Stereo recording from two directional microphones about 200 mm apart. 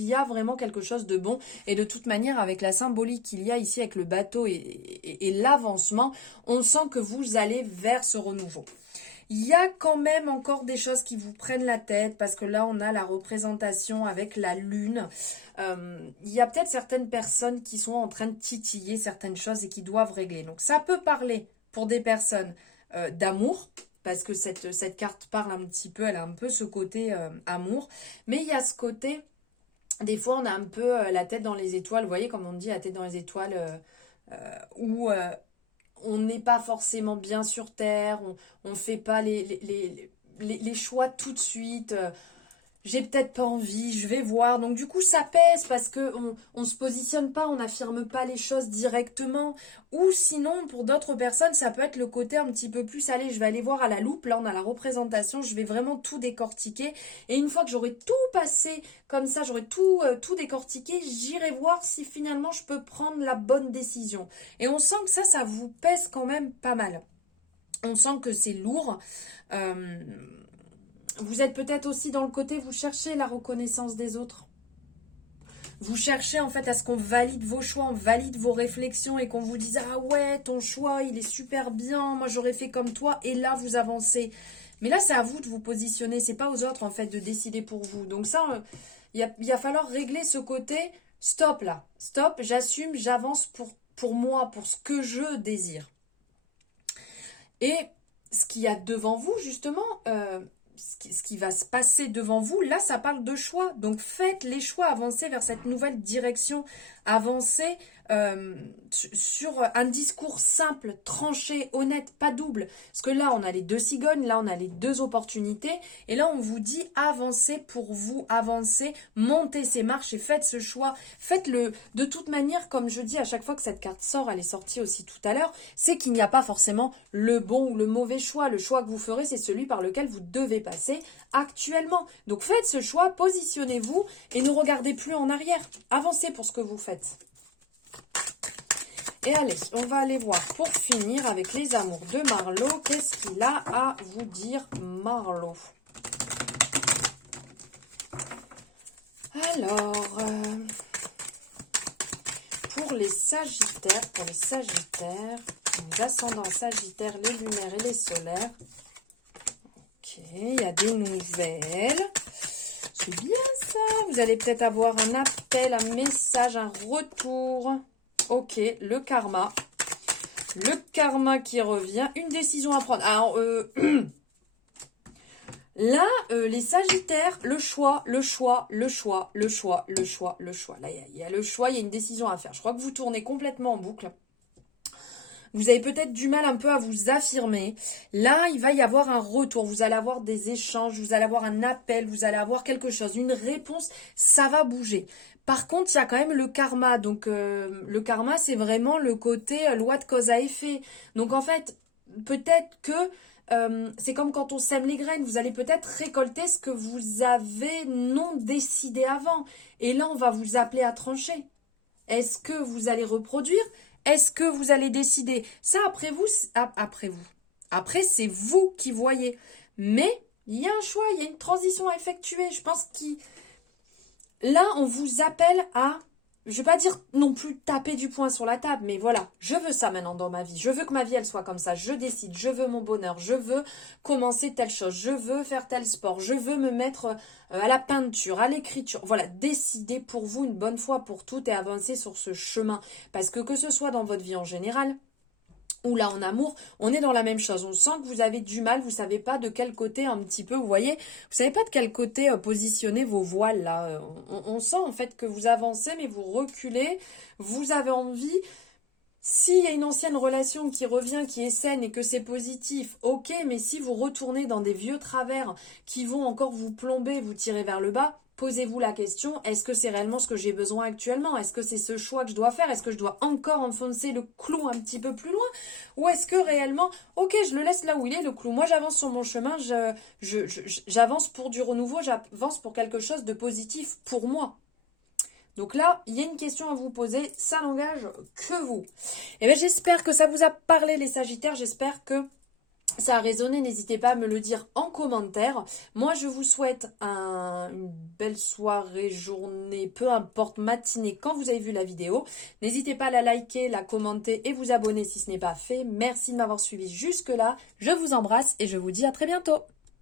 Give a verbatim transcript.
Il y a vraiment quelque chose de bon et de toute manière avec la symbolique qu'il y a ici avec le bateau et, et, et l'avancement, on sent que vous allez vers ce renouveau. Il y a quand même encore des choses qui vous prennent la tête parce que là on a la représentation avec la lune. Euh, il y a peut-être certaines personnes qui sont en train de titiller certaines choses et qui doivent régler. Donc ça peut parler pour des personnes euh, d'amour. Parce que cette, cette carte parle un petit peu, elle a un peu ce côté euh, amour. Mais il y a ce côté, des fois on a un peu euh, la tête dans les étoiles. Vous voyez comme on dit la tête dans les étoiles euh, euh, où euh, on n'est pas forcément bien sur terre. On ne fait pas les, les, les, les, les choix tout de suite. Euh, J'ai peut-être pas envie, je vais voir. Donc du coup ça pèse parce qu'on on se positionne pas, on n'affirme pas les choses directement. Ou sinon pour d'autres personnes ça peut être le côté un petit peu plus, allez je vais aller voir à la loupe, là on a la représentation, je vais vraiment tout décortiquer. Et une fois que j'aurai tout passé comme ça, j'aurai tout, euh, tout décortiqué, j'irai voir si finalement je peux prendre la bonne décision. Et on sent que ça, ça vous pèse quand même pas mal. On sent que c'est lourd. Euh... Vous êtes peut-être aussi dans le côté, vous cherchez la reconnaissance des autres. Vous cherchez en fait à ce qu'on valide vos choix, on valide vos réflexions et qu'on vous dise « Ah ouais, ton choix, il est super bien, moi j'aurais fait comme toi » et là vous avancez. Mais là c'est à vous de vous positionner, c'est pas aux autres en fait de décider pour vous. Donc ça, il euh, va falloir régler ce côté « Stop là, stop, j'assume, j'avance pour, pour moi, pour ce que je désire. » Et ce qu'il y a devant vous justement... Euh, ce qui va se passer devant vous, là ça parle de choix, donc faites les choix, avancez vers cette nouvelle direction, avancez euh, sur un discours simple, tranché, honnête, pas double, parce que là on a les deux cigognes, là on a les deux opportunités, et là on vous dit avancez pour vous, avancez, montez ces marches et faites ce choix, faites-le de toute manière, comme je dis à chaque fois que cette carte sort, elle est sortie aussi tout à l'heure, c'est qu'il n'y a pas forcément le bon ou le mauvais choix, le choix que vous ferez c'est celui par lequel vous devez passer actuellement. Donc faites ce choix, positionnez-vous et ne regardez plus en arrière. Avancez pour ce que vous faites. Et allez, on va aller voir pour finir avec les amours de Marlo. Qu'est-ce qu'il a à vous dire, Marlo? Alors, euh, pour les Sagittaires, pour les Sagittaires, les ascendants Sagittaires, les lunaires et les solaires, Ok, il y a des nouvelles. C'est bien ça. Vous allez peut-être avoir un appel, un message, un retour. Ok, le karma. Le karma qui revient. Une décision à prendre. Alors, euh, là, euh, les Sagittaires, le choix, le choix, le choix, le choix, le choix, le choix. Là, il y, y a le choix, il y a une décision à faire. Je crois que vous tournez complètement en boucle. Vous avez peut-être du mal un peu à vous affirmer. Là, il va y avoir un retour. Vous allez avoir des échanges, vous allez avoir un appel, vous allez avoir quelque chose, une réponse. Ça va bouger. Par contre, il y a quand même le karma. Donc, euh, le karma, c'est vraiment le côté euh, loi de cause à effet. Donc, en fait, peut-être que euh, c'est comme quand on sème les graines. Vous allez peut-être récolter ce que vous avez non décidé avant. Et là, on va vous appeler à trancher. Est-ce que vous allez reproduire ? Est-ce que vous allez décider? Ça, après vous, après vous. Après, c'est vous qui voyez. Mais il y a un choix, il y a une transition à effectuer. Je pense qu'il... Là, on vous appelle à... Je ne vais pas dire non plus taper du poing sur la table, mais voilà, je veux ça maintenant dans ma vie. Je veux que ma vie, elle soit comme ça. Je décide, je veux mon bonheur. Je veux commencer telle chose. Je veux faire tel sport. Je veux me mettre à la peinture, à l'écriture. Voilà, décidez pour vous une bonne fois pour toutes et avancer sur ce chemin. Parce que que ce soit dans votre vie en général ou là en amour, on est dans la même chose. On sent que vous avez du mal, vous ne savez pas de quel côté un petit peu, vous voyez, vous ne savez pas de quel côté euh, positionner vos voiles là. On, on sent en fait que vous avancez mais vous reculez, vous avez envie. S'il y a une ancienne relation qui revient, qui est saine et que c'est positif, ok, mais si vous retournez dans des vieux travers qui vont encore vous plomber, vous tirer vers le bas, posez-vous la question, est-ce que c'est réellement ce que j'ai besoin actuellement? Est-ce que c'est ce choix que je dois faire? Est-ce que je dois encore enfoncer le clou un petit peu plus loin? Ou est-ce que réellement, ok, je le laisse là où il est, le clou. Moi, j'avance sur mon chemin, je, je, je, j'avance pour du renouveau, j'avance pour quelque chose de positif pour moi. Donc là, il y a une question à vous poser, ça n'engage que vous. Et bien, j'espère que ça vous a parlé, les Sagittaires, j'espère que ça a résonné, n'hésitez pas à me le dire en commentaire. Moi, je vous souhaite un, une belle soirée, journée, peu importe, matinée, quand vous avez vu la vidéo. N'hésitez pas à la liker, la commenter et vous abonner si ce n'est pas fait. Merci de m'avoir suivi jusque-là. Je vous embrasse et je vous dis à très bientôt.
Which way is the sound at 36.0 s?
40° left (ahead or behind).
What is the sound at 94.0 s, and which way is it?
Speech, 40° left (ahead or behind).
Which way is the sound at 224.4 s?
30° left (ahead or behind).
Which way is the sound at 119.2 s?
55° left (ahead or behind).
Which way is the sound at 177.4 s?
25° left (ahead or behind).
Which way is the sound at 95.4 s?
45° left (ahead or behind).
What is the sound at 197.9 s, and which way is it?
A woman's voice, 30° left (ahead or behind).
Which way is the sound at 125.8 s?
40° left (ahead or behind).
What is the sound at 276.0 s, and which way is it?
Speech, 45° left (ahead or behind).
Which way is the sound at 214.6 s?
55° left (ahead or behind).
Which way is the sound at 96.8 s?
50° left (ahead or behind).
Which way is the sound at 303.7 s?
30° left (ahead or behind).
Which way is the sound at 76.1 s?
50° left (ahead or behind).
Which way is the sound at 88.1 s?
40° left (ahead or behind).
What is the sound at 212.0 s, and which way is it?
A woman's voice, 35° left (ahead or behind).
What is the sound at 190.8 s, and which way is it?
Speech, 40° left (ahead or behind).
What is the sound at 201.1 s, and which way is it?
A woman's voice, 30° left (ahead or behind).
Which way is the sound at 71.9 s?
20° left (ahead or behind).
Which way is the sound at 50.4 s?
55° left (ahead or behind).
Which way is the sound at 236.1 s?
35° left (ahead or behind).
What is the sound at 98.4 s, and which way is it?
A woman's voice, 45° left (ahead or behind).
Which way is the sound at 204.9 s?
35° left (ahead or behind).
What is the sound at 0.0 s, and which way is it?
Speech, 35° left (ahead or behind).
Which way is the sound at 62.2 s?
40° left (ahead or behind).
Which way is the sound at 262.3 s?
35° left (ahead or behind).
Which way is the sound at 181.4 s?
30° left (ahead or behind).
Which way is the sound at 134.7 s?
35° left (ahead or behind).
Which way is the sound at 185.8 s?
45° left (ahead or behind).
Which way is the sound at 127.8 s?
25° left (ahead or behind).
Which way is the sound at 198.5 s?
45° left (ahead or behind).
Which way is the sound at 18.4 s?
50° left (ahead or behind).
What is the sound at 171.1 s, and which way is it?
Speech, 35° left (ahead or behind).